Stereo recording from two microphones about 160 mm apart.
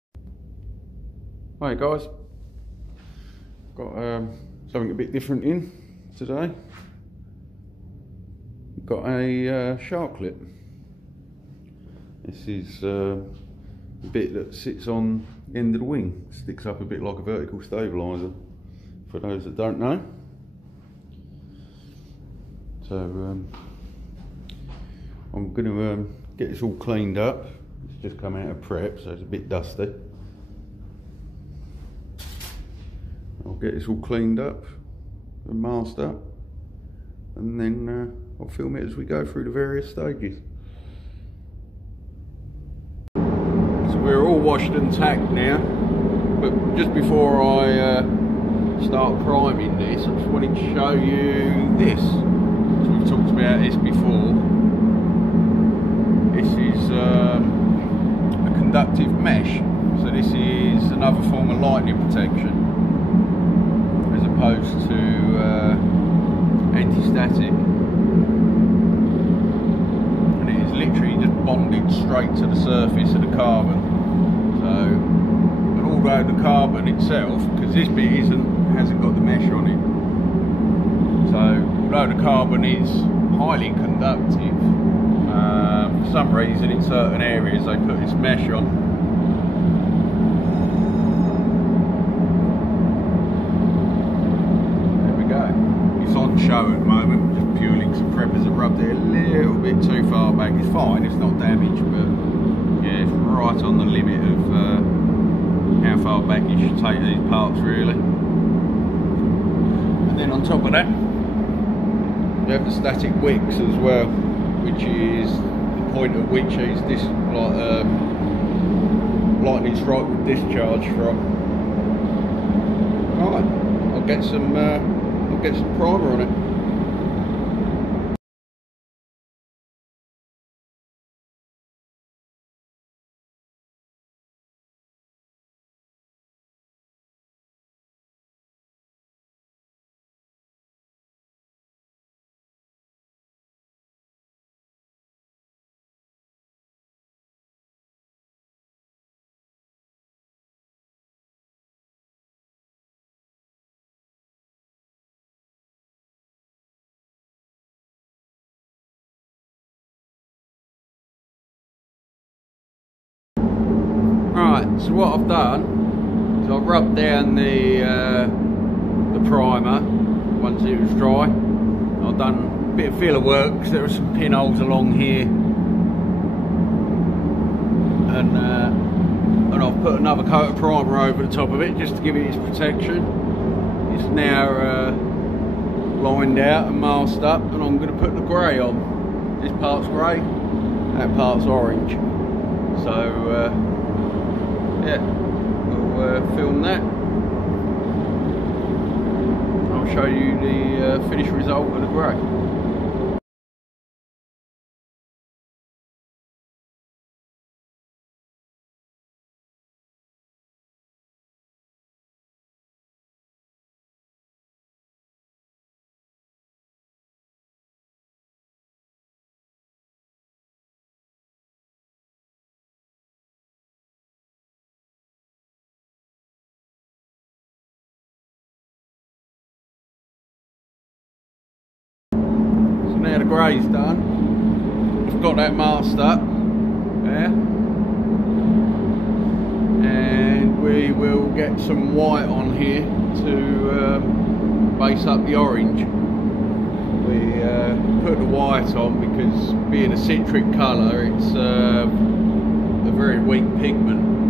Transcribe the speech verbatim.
Hi guys, got um, something a bit different in today. Got a uh, shark clip. This is uh, a bit that sits on the end of the wing, sticks up a bit like a vertical stabiliser, for those that don't know. So um, I'm going to um, get this all cleaned up. It's just come out of prep, so it's a bit dusty. I'll get this all cleaned up and masked up, and then uh, I'll film it as we go through the various stages. So we're all washed and tacked now, but just before I uh, start priming this, I just wanted to show you this. So we've talked about this before. This is um, a conductive mesh, so this is another form of lightning protection, as opposed to uh, anti-static, and it is literally just bonded straight to the surface of the carbon. So, and although the carbon itself, because this bit isn't hasn't got the mesh on it, so although the carbon is highly conductive, uh, for some reason in certain areas they put this mesh on. Show at the moment, just purely because the preppers have rubbed it a little bit too far back. It's fine, it's not damaged, but yeah, it's right on the limit of uh, how far back you should take these parts really. And then on top of that, you have the static wicks as well, which is the point at which is this like um, lightning strike will discharge from. Right, I'll get some. Uh, Get some primer on it. Right, so what I've done is I've rubbed down the uh, the primer once it was dry. I've done a bit of filler work because there are some pinholes along here, and uh, and I've put another coat of primer over the top of it just to give it its protection. It's now uh, lined out and masked up, and I'm going to put the grey on. This part's grey, that part's orange. So. Uh, Yeah, we'll uh, film that. I'll show you the uh, finished result of the grey. Now the grey's done, I've got that masked up there, and we will get some white on here to um, base up the orange. We uh, put the white on because being a citric colour, it's uh, a very weak pigment.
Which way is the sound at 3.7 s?
Centre (ahead or behind).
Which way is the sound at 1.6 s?
Centre (ahead or behind).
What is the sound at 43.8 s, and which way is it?
Speech, 10° left (ahead or behind).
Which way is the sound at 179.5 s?
10° right (ahead or behind).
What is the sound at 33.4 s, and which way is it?
Speech, 5° left (ahead or behind).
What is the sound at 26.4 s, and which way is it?
Speech, 10° right (ahead or behind).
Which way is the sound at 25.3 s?
Centre (ahead or behind).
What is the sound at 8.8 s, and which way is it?
Speech, 5° left (ahead or behind).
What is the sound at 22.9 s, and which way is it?
Speech, 5° left (ahead or behind).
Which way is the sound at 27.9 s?
15° left (ahead or behind).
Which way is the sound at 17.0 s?
Centre (ahead or behind).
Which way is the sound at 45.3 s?
20° left (ahead or behind).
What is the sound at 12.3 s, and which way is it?
Speech, 5° left (ahead or behind).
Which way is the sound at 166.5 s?
Centre (ahead or behind).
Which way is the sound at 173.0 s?
15° left (ahead or behind).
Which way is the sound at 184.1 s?
5° left (ahead or behind).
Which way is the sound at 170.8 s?
5° left (ahead or behind).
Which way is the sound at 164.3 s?
5° left (ahead or behind).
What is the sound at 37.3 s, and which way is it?
Speech, centre (ahead or behind).